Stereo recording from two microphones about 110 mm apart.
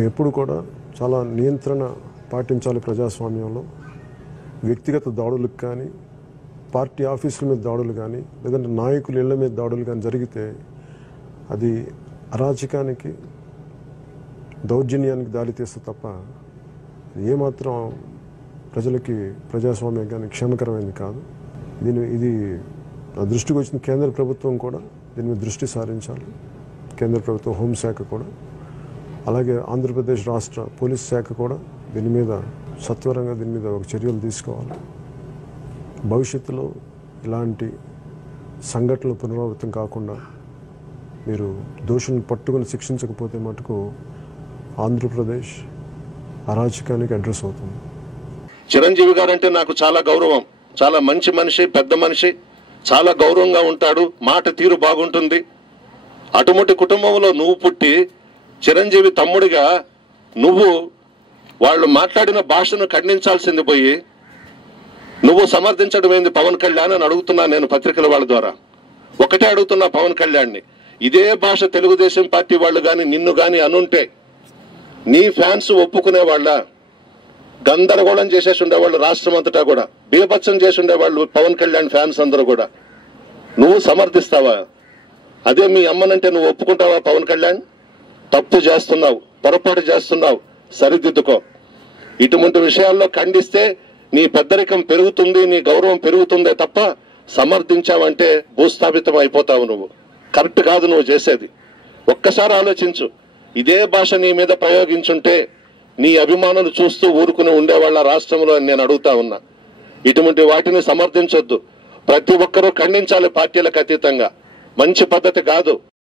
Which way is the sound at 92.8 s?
45° right (ahead or behind).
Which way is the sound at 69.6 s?
55° right (ahead or behind).